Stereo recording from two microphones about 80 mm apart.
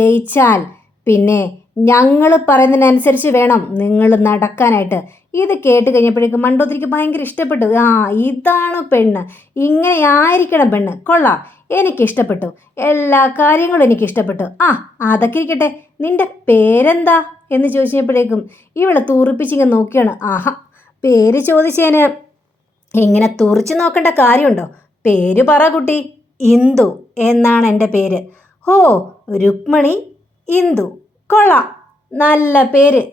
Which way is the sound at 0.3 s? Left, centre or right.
Left.